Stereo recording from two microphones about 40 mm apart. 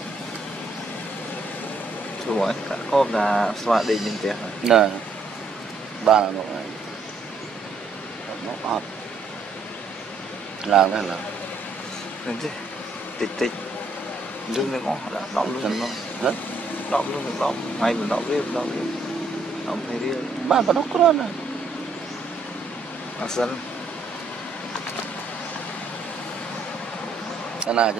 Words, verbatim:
ช่วยครอบนะสวัสดียินเตี้ยน่ะบ้านเราไงnó ọt làm đây là nên thế tịch tịch lưng lên ngõ là đóng lưng nó hết đóng lưng đóng ngay mình đóng riêng đóng riêng đóng thấy riêng ba có đóng con này sân cái này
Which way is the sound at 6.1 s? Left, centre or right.
Centre.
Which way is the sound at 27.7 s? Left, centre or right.
Right.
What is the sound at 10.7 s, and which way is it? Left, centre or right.
A man's voice, centre.